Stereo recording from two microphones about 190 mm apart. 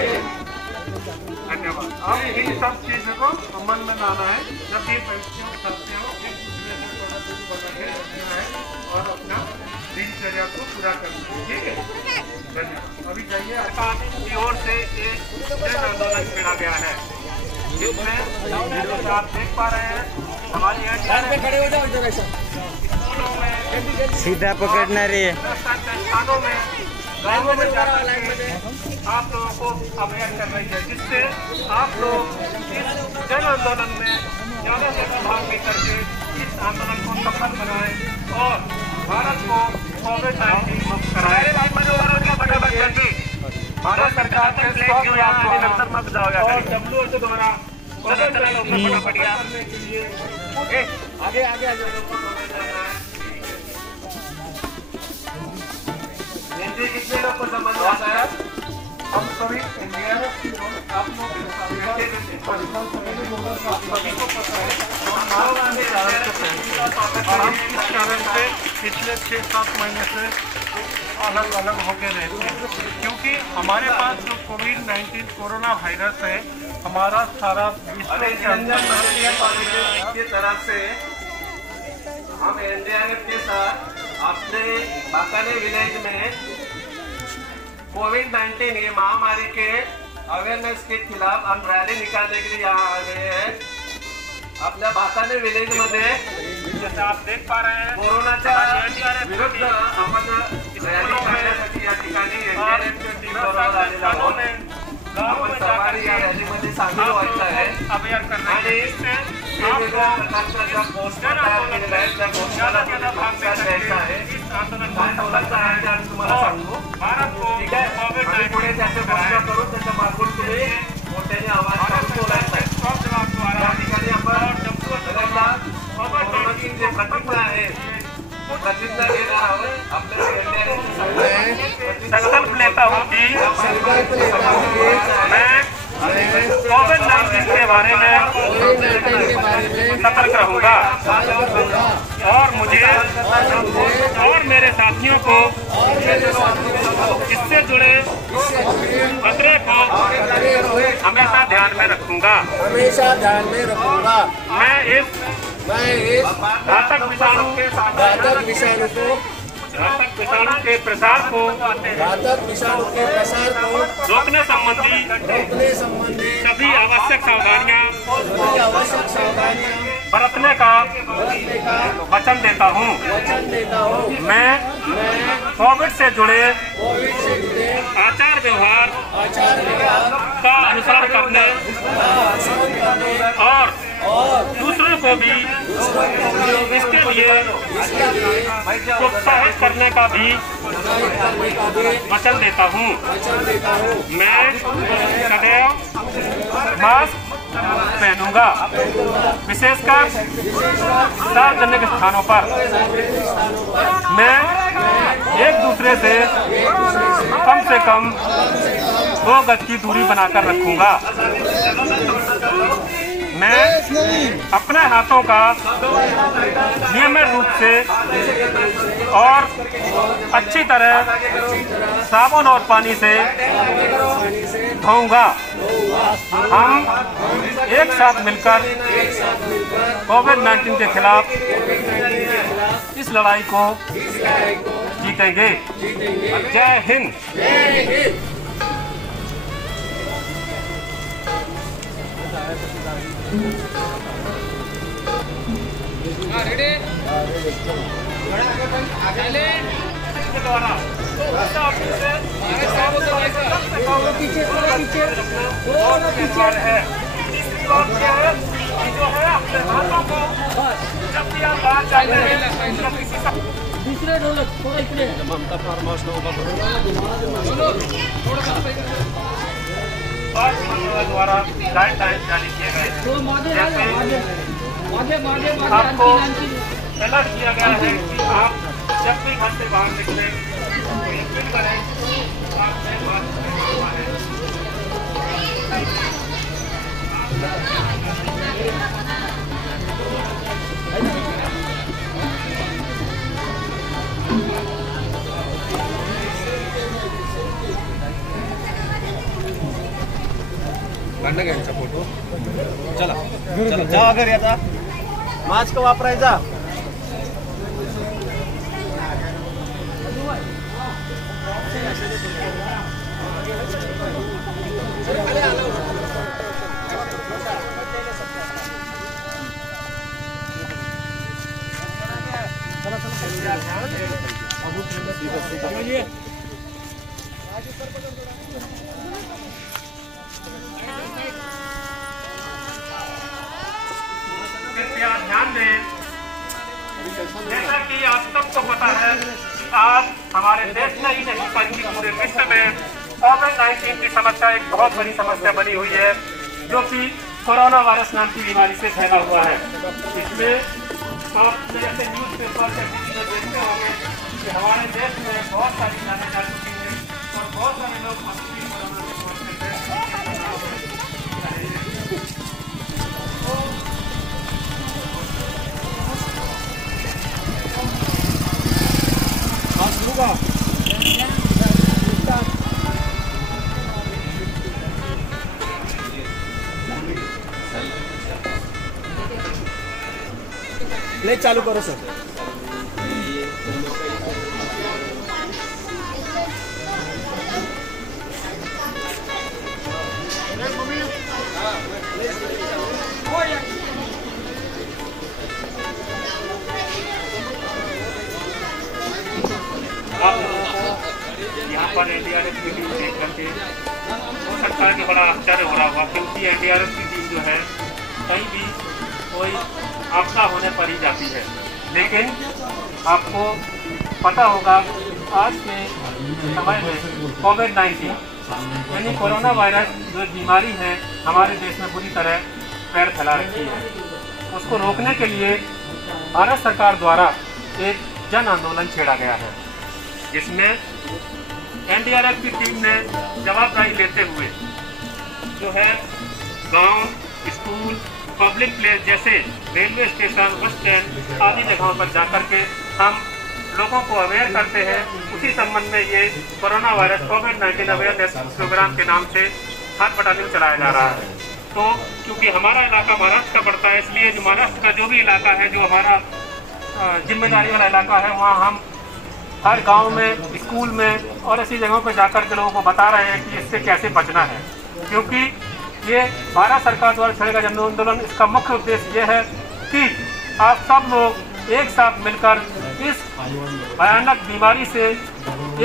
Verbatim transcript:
धन्यवाद। अब इन सब चीजों को अमल में लाना है। जब ये परिस्थितियाँ करते हो एक दूसरे से थोड़ा दूर बनाके रखना है और अपना दिनचर्या को पूरा करना है। ठीक है, धन्यवाद। अभी जाइए। सरकार की ओर से एक जन आंदोलन छेड़ा गया है जिसमें आप देख पा रहे हैं हमारी खड़े हो जाओ स्कूलों में सीधा पकड़ना रही है, स्थानों में, गाँवों में जाकर आप लोगों को अवेयर कर रही है, जिससे आप लोग इस जन आंदोलन में ज़्यादा से ज़्यादा भाग लेकर के इस आंदोलन को सफल बनाएं और भारत को कोविड नाइन्टीन मुक्त कराएं। भारत सरकार के स्वास्थ्य विभाग और डब्ल्यू एच ओ द्वारा आगे आगे आगे कितने लोग को समझ आता है? हम सभी इंडिया आप लोग सभी को पता है हम इस कारण से पिछले छः सात महीने से अलग अलग होके रहते हैं, क्योंकि हमारे पास जो कोविड नाइन्टीन कोरोना वायरस है हमारा सारा विश्व की तरफ से हम एनडीआरएफ के साथ अपने बाकाने विलेज में कोविड नाइन्टीन ये महामारी के अवेयरनेस के खिलाफ हम रैली निकालने के लिए यहाँ आ गए हैं। आपल्या बाकाने विलेज मध्ये जैसे आप देख पा रहे हैं कोरोनाच्या विरुद्ध आपण रैली करण्यासाठी या ठिकाणी एनडीआरएफच्या टीम बरोबर आलेला आहोत। गावात सहभागी या रॅलीमध्ये सामील व्हायचं आहे अवेयर करण्यासाठी वेगवेगळ्या प्रकारच्या ज्या पोस्टर तयार केलेल्या आहेत त्या पोस्टरला भाग द्यायचा आहे। काय बोलायचं आहे ते आम्ही तुम्हाला सांगू, ठीक आहे? आणि पुढे त्याचे पोस्टर करून त्याच्या मागून तुम्ही मोठ्याने आवाज काढून बोलायचा आहे। या ठिकाणी आपण कोरोनाची जे प्रतिज्ञा आहे प्रतिज्ञा घेणार आहोत। आपल्याला संकल्प लेता हूँ कि मैं कोविड नाइन्टीन के बारे में सतर्क रहूँगा और मुझे और मेरे साथियों को इससे जुड़े खतरे को हमेशा ध्यान में रखूँगा हमेशा ध्यान में रखूँगा मैं इस घातक विषाणु के घातक विषाणु को घातक विषाणु के प्रसार को घातक विषाणु के प्रसार को रोकने संबंधी रोकने संबंधी सभी आवश्यक सावधानियां सभी आवश्यक सावधानियां बरतने का बरतने का वचन देता हूँ वचन देता हूँ मैं मैं कोविड से जुड़े कोविड से जुड़े आचार व्यवहार आचार व्यवहार का अनुसरण करने और और दूसरों को भी इसके लिए प्रोत्साहित करने का भी वचन देता हूँ। मैं सदैव मास्क पहनूंगा, विशेषकर सार्वजनिक स्थानों पर। मैं एक दूसरे से कम से कम दो गज की दूरी बनाकर रखूंगा। मैं अपने हाथों का नियमित रूप से और अच्छी तरह साबुन और पानी से धोऊंगा। हम एक साथ मिलकर कोविड नाइन्टीन के खिलाफ इस लड़ाई को जीतेंगे। जय हिंद। रेडी पीछे पीछे है जो है अपने हाथों को जब भी आप बाहर जाते हैं दूसरे ढोलक थोड़ा इतने ममता फार्मास लोगों का द्वारा गाइडलाइंस जारी किए गए आपको अलर्ट किया गया है कि आप जब भी घर से बाहर निकले करें आपने बात हुआ है काढला घ्यायचा फोटो चला चला जावा घरी आता मास्क वापरायचा कृपया ध्यान दें, जैसा कि आप सबको पता है आज हमारे देश में ही नहीं बल्कि पूरे विश्व में कोविड नाइन्टीन की समस्या एक बहुत बड़ी समस्या बनी हुई है जो कि कोरोना वायरस नाम की बीमारी से फैला हुआ है। इसमें आप जैसे न्यूज पेपर से देखते होंगे कि हमारे देश में बहुत सारी जानें जा चुकी हैं और बहुत सारे लोग अपनी कोरोना से पहुंचते थे। प्ले चालू करो सर। यहाँ पर एनडीआरएफ की टीम देख करके हो सकता है कि बड़ा आश्चर्य हो रहा होगा क्योंकि एनडीआरएफ की टीम जो है कहीं भी कोई आपदा होने पर ही जाती है, लेकिन आपको पता होगा आज के समय में कोविड नाइन्टीन यानी कोरोना वायरस जो बीमारी है हमारे देश में बुरी तरह पैर फैला रखी है। उसको रोकने के लिए भारत सरकार द्वारा एक जन आंदोलन छेड़ा गया है जिसमें एनडीआरएफ की टीम ने जवाबदारी लेते हुए जो है गांव, स्कूल, पब्लिक प्लेस जैसे रेलवे स्टेशन, बस स्टैंड आदि जगहों पर जाकर के हम लोगों को अवेयर करते हैं। उसी संबंध में ये corona virus Covid nineteen awareness programme के नाम से हाथ बटालियन चलाया जा रहा है। तो क्योंकि हमारा इलाका महाराष्ट्र का पड़ता है इसलिए जो महाराष्ट्र का जो भी इलाका है जो हमारा जिम्मेदारी वाला इलाका है वहाँ हम हर गांव में, स्कूल में और ऐसी जगहों पर जाकर के लोगों को बता रहे हैं कि इससे कैसे बचना है। क्योंकि ये भारत सरकार द्वारा छेड़ा जन आंदोलन इसका मुख्य उद्देश्य ये है कि आप सब लोग एक साथ मिलकर इस भयानक बीमारी से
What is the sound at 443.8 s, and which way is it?
Speech, centre (ahead or behind).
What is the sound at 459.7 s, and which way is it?
A man's voice, centre (ahead or behind).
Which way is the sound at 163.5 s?
Centre (ahead or behind).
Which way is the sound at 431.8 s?
25° left (ahead or behind).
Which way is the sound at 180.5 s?
35° left (ahead or behind).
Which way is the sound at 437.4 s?
Centre (ahead or behind).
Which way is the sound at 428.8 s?
25° left (ahead or behind).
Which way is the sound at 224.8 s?
Centre (ahead or behind).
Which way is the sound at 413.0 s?
Centre (ahead or behind).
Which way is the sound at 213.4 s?
Centre (ahead or behind).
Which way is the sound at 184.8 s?
25° left (ahead or behind).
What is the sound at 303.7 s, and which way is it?
Speech, 50° left (ahead or behind).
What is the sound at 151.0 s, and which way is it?
Speech, 20° left (ahead or behind).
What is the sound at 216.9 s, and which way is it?
Speech, 5° left (ahead or behind).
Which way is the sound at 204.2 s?
5° left (ahead or behind).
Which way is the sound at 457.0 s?
40° left (ahead or behind).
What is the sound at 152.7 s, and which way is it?
Speech, 10° right (ahead or behind).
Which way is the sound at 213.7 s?
20° right (ahead or behind).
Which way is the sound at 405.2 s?
45° left (ahead or behind).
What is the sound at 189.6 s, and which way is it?
A man's voice, 35° left (ahead or behind).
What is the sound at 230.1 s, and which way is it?
Speech, 5° left (ahead or behind).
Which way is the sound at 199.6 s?
5° left (ahead or behind).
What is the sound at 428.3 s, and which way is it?
Speech, centre (ahead or behind).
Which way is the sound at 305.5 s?
5° left (ahead or behind).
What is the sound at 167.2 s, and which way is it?
Speech, 55° left (ahead or behind).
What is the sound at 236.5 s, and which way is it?
Speech, 30° left (ahead or behind).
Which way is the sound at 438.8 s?
55° left (ahead or behind).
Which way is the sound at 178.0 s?
60° left (ahead or behind).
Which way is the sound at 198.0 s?
5° left (ahead or behind).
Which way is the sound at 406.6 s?
Centre (ahead or behind).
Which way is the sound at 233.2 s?
Centre (ahead or behind).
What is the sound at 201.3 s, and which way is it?
Speech, 5° left (ahead or behind).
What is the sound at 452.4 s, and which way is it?
A man's voice, 35° left (ahead or behind).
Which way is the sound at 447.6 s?
15° left (ahead or behind).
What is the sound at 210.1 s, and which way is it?
Speech, 5° left (ahead or behind).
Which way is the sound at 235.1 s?
15° left (ahead or behind).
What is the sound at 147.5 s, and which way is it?
Speech, 50° left (ahead or behind).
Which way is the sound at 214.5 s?
5° left (ahead or behind).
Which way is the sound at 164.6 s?
30° left (ahead or behind).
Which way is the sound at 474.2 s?
5° left (ahead or behind).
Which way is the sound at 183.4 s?
25° left (ahead or behind).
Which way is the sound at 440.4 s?
30° left (ahead or behind).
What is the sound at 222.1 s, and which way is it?
Speech, 5° left (ahead or behind).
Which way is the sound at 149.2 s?
40° left (ahead or behind).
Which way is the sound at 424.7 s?
Centre (ahead or behind).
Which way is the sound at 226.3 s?
Centre (ahead or behind).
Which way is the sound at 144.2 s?
55° left (ahead or behind).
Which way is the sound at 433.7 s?
25° left (ahead or behind).